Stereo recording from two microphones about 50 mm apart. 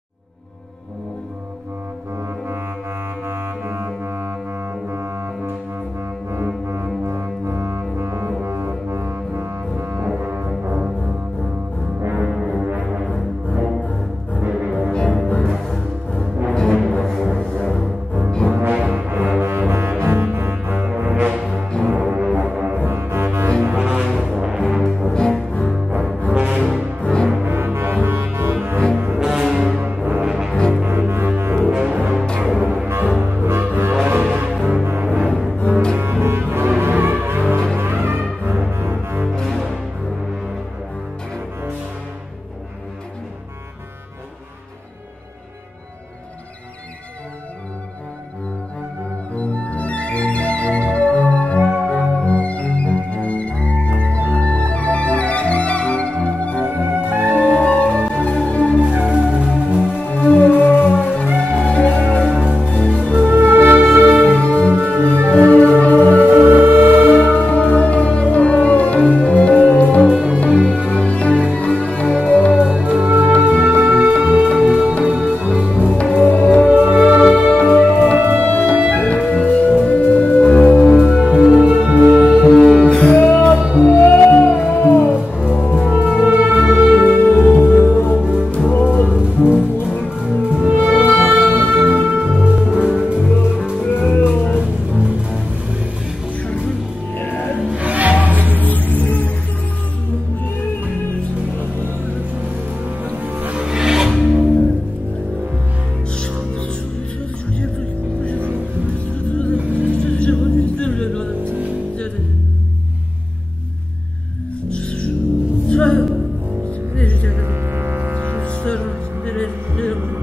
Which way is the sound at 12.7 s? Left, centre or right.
Right.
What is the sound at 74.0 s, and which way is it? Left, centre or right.
Music, right.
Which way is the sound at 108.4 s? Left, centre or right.
Right.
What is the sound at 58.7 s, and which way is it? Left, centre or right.
Music, right.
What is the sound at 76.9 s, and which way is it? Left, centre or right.
Music, centre.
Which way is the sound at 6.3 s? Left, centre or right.
Right.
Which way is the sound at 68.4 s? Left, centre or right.
Left.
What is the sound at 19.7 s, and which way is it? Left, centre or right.
Music, right.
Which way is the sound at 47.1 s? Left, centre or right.
Left.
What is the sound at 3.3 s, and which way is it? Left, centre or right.
Music, right.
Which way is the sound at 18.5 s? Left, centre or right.
Right.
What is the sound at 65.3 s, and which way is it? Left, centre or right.
Music, left.